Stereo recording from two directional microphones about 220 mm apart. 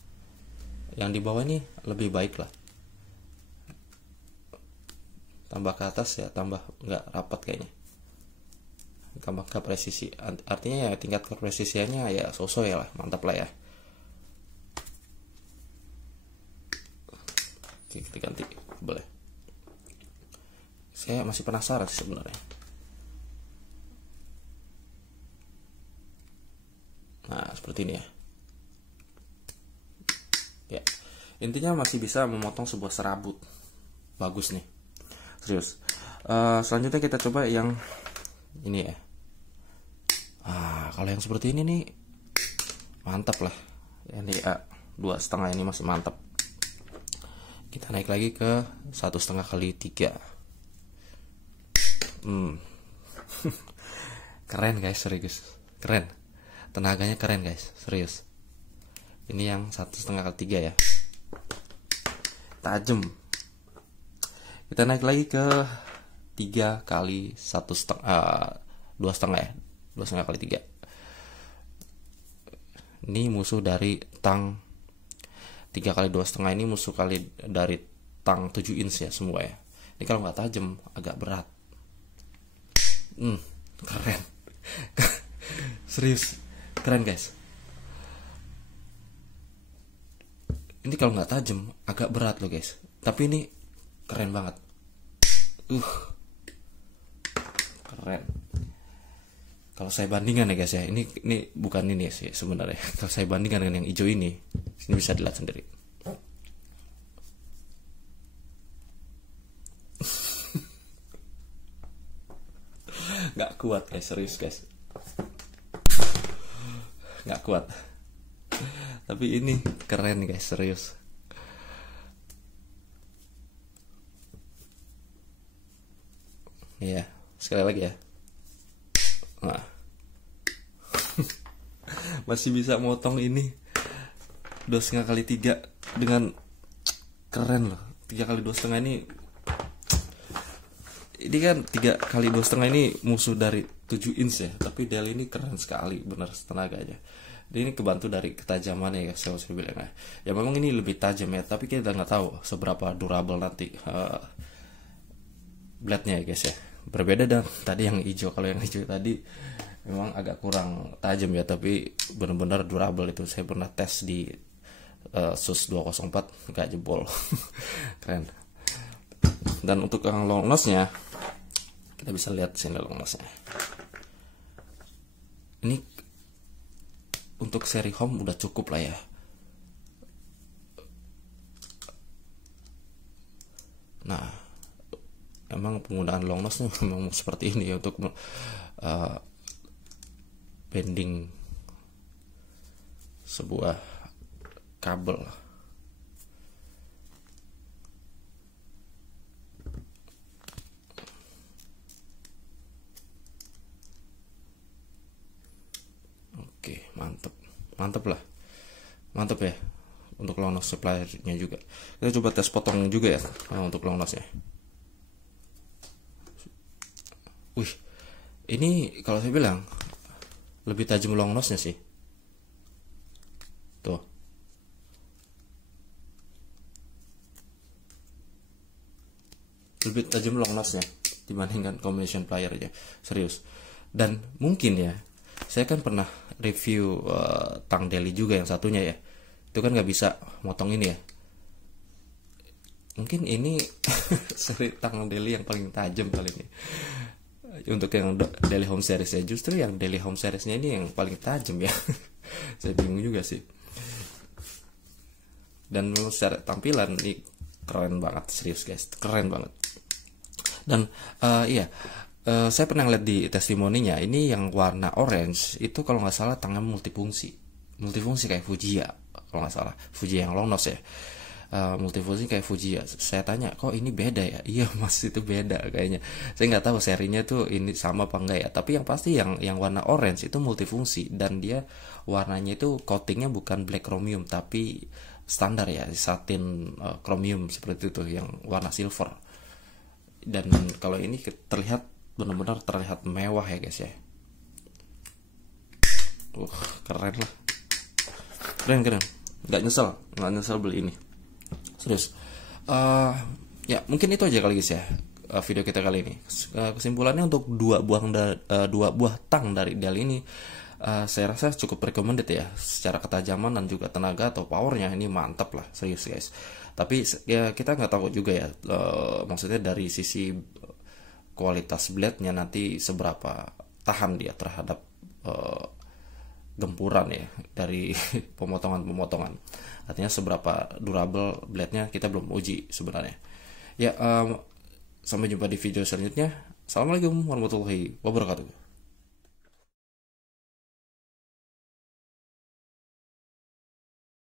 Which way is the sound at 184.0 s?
30° left (ahead or behind).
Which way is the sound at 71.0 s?
40° left (ahead or behind).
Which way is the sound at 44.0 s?
15° left (ahead or behind).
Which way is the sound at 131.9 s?
15° left (ahead or behind).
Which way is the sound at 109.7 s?
25° left (ahead or behind).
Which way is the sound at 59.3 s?
35° left (ahead or behind).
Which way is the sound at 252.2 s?
35° left (ahead or behind).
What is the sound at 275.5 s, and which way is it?
Speech, 40° left (ahead or behind).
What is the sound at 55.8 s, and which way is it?
Speech, 35° left (ahead or behind).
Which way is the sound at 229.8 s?
30° left (ahead or behind).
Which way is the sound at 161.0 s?
40° left (ahead or behind).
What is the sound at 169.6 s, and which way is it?
Speech, 30° left (ahead or behind).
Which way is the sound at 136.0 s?
25° left (ahead or behind).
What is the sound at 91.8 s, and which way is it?
Speech, 40° left (ahead or behind).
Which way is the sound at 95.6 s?
30° left (ahead or behind).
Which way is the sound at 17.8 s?
25° left (ahead or behind).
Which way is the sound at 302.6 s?
35° left (ahead or behind).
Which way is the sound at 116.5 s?
25° left (ahead or behind).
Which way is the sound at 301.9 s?
25° left (ahead or behind).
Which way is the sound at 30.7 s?
30° left (ahead or behind).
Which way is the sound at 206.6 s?
40° left (ahead or behind).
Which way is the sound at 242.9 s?
35° left (ahead or behind).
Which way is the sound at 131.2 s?
30° left (ahead or behind).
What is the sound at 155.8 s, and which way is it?
Speech, 35° left (ahead or behind).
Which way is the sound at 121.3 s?
40° left (ahead or behind).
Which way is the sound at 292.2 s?
25° left (ahead or behind).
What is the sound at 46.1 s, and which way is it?
Speech, 20° left (ahead or behind).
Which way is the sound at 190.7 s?
35° left (ahead or behind).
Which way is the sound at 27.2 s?
25° left (ahead or behind).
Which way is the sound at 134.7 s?
40° left (ahead or behind).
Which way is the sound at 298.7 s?
35° left (ahead or behind).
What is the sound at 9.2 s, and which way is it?
Speech, 25° left (ahead or behind).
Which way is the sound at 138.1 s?
35° left (ahead or behind).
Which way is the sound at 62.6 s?
15° left (ahead or behind).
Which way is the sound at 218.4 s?
40° left (ahead or behind).